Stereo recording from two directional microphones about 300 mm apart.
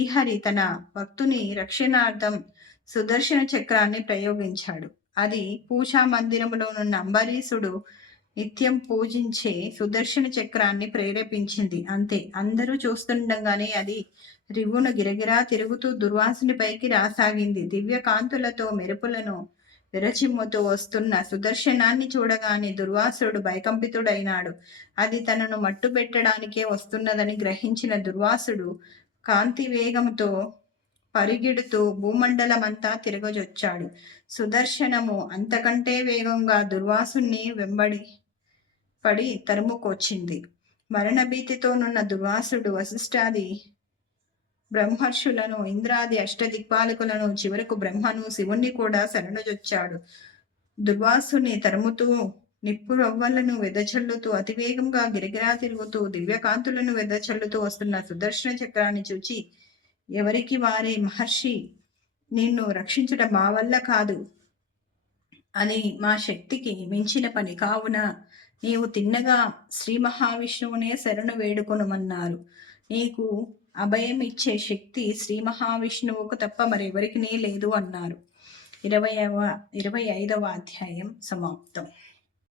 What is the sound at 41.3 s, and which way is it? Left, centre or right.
Speech, centre.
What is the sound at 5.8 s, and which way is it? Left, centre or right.
Speech, centre.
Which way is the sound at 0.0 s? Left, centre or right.
Centre.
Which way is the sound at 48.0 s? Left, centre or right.
Centre.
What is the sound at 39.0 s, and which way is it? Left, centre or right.
Speech, centre.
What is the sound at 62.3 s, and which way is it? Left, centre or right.
Speech, centre.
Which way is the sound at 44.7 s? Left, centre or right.
Centre.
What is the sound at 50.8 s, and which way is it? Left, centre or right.
Speech, centre.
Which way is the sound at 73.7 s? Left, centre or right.
Centre.